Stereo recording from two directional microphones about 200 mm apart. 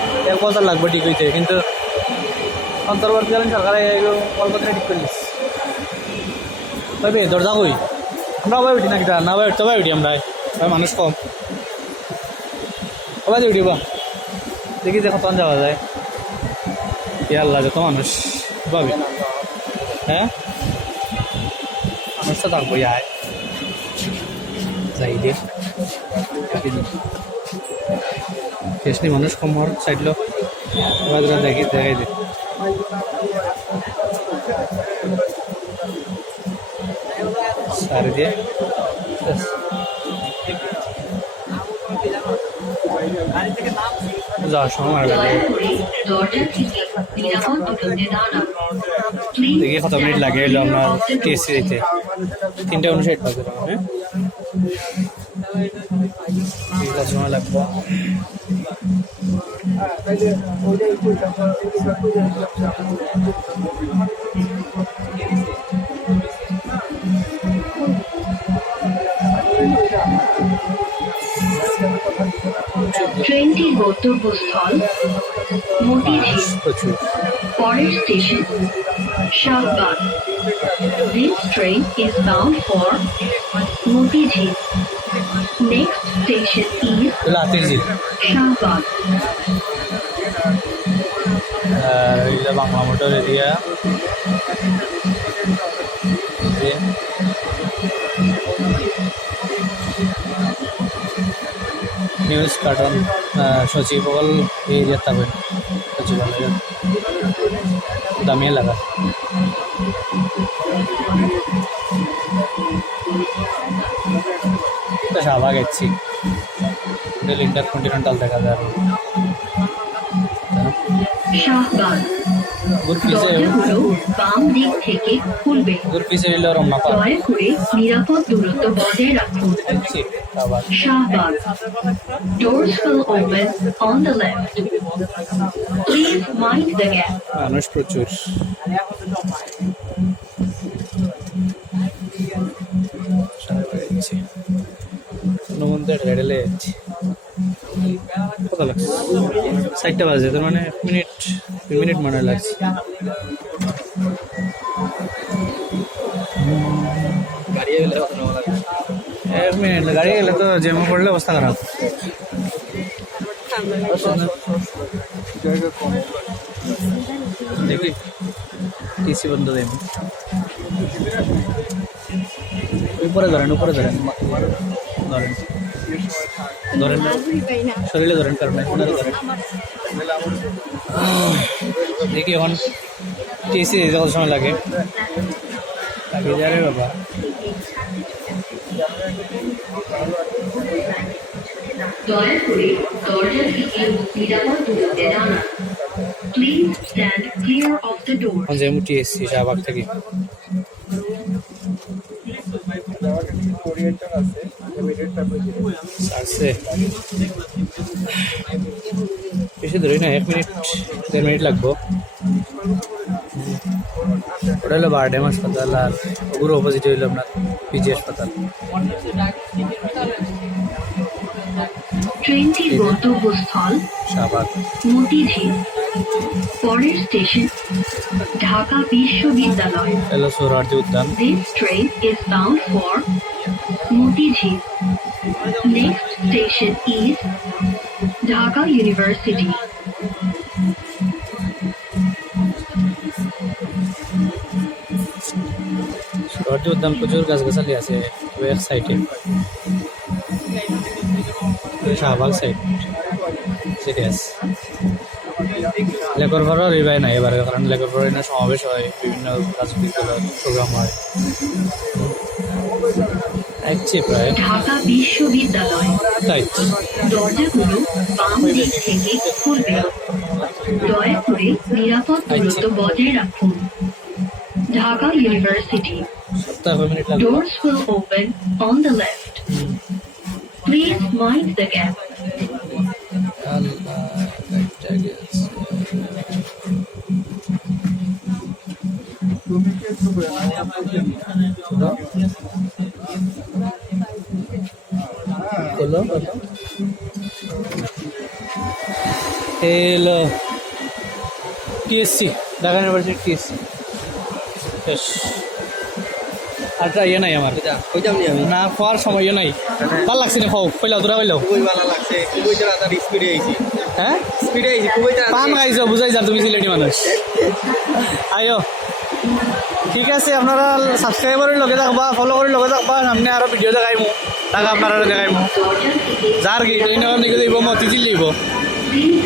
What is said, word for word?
এক বছর লাগবে ঠিক হইতে, কিন্তু অন্তর্বর্তীকালীন সরকারে অল্প দিনে ঠিক করে দিচ্ছে। তবে দরজা কই আমরা ভাই উঠি না কিটা না ভাই উঠতে ভাই উঠি আমরা ভাই মানুষ কম সবাই উঠিবা দেখি যে কতক্ষণ যাওয়া যায়। এ আল্লাহ যত মানুষ ভাবে হ্যাঁ মানুষ তো থাকবো আয় যাই দে কেসনি মানুষ কম হওয়ার সাইডলো দেখি দেখাই দে সারি দিয়ে যাওয়ার সময় দেখি কত মিনিট লাগে এলো আপনার টিএসসি দিতে তিনটা উনষাট বাজে হ্যাঁ কত সময় লাগবে ট্রেনটির গন্তব্যস্থল মতিঝিল, পরের station Shahbag. This train is bound for Motijhil. Next station is Shahbag. এটা Bangla motor area news carton সচিবল area থাকবেন সচিবালয় দামি এলাকা শাহবাগ এসছি ইন্টারকন্টিনেন্টাল দেখা যায় নিরাপদ দূরত্ব বজায় রাখুন। Shahbag doors will open on the left. Please mind the gap. মানুষ প্রচুর কত লাগছে ষাটটা বাজে তার মানে এক মিনিট দুই মিনিট মনে লাগছে। এক মিনিট গাড়ি গেলে তো জ্যামে পড়লে অবস্থা খারাপ। देखिए टीसी बंद है ऊपर धरण ऊपर धरण धरण धरण शरीर धरण करना है देखिए हम टीसी कत समय लगे लगे जा रहे बाबा Please stand clear of the door. On the T S C Shabak থেকে আছে বেশি ধরে না এক মিনিট দেড় মিনিট লাগবো ওটা হলো বারডেম হাসপাতাল আর ওগুলো অপোজিট হইল আপনার পিজি হাসপাতাল ট্রেনটি গন্তব্যস্থল শাহবাগ মতিঝিল পরের স্টেশন ঢাকা বিশ্ববিদ্যালয় হ্যালো সোহরাওয়ার্দী উদ্যান This train is bound for Motijheel Next station is Dhaka University Suhrawardy উদ্যান প্রচুর গাছগাছালি আছে এক সাইডে শাহবাগ সাইড সিরিয়াস লেখর ভরা রিভাই নাই এবারে কারণ লেখর ভরা না সমাবেশ হয় বিভিন্ন রাজনৈতিক প্রোগ্রাম হয় একচে প্রায় ঢাকা বিশ্ববিদ্যালয় তাই দরজাগুলো বাম দিক থেকে খুলবে দয়া করে নিরাপদ দূরত্ব বজায় রাখুন Dhaka university Doors will open on the left. Please mind the gap. Hello. Hello. T S C. Dhaka University T S C. Yes. আচ্ছা ইয়ে নাই আমার কই যাম নি আমি না খাওয়ার সময় ইয়ে নাই ভাল লাগছে না খাও কইলাও তোরা কইলাও খুবই ভালো লাগছে খুবই তাড়াতাড়ি স্পিডে আইছি হ্যাঁ স্পিডে আইছি খুবই তাড়াতাড়ি পান খাইছো বুঝাই যা তুমি সিলেটি মানুষ আইও ঠিক আছে আপনারা সাবস্ক্রাইবারের লগে থাকবা ফলো করে লগে থাকবা সামনে আরো ভিডিও দেখাইমু টাকা আপনারা দেখাইমু যার কি ট্রেন নিকে দিব মতিঝিল দিব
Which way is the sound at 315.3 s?
20° right (ahead or behind).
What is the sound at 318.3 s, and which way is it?
A man's voice, 20° right (ahead or behind).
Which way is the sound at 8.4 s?
10° right (ahead or behind).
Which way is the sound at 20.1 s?
35° right (ahead or behind).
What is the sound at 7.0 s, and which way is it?
A man's voice, 20° right (ahead or behind).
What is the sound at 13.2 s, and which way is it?
A man's voice, 20° right (ahead or behind).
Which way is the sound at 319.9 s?
20° right (ahead or behind).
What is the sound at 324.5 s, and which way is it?
A man's voice, 5° right (ahead or behind).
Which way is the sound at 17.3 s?
45° right (ahead or behind).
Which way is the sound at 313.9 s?
20° right (ahead or behind).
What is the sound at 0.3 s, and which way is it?
A man's voice, 20° right (ahead or behind).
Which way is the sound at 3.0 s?
10° right (ahead or behind).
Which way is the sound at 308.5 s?
35° right (ahead or behind).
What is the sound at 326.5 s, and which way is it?
A man's voice, 15° right (ahead or behind).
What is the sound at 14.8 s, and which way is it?
Speech, 40° right (ahead or behind).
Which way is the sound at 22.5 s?
35° right (ahead or behind).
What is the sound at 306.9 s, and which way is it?
Speech, 40° right (ahead or behind).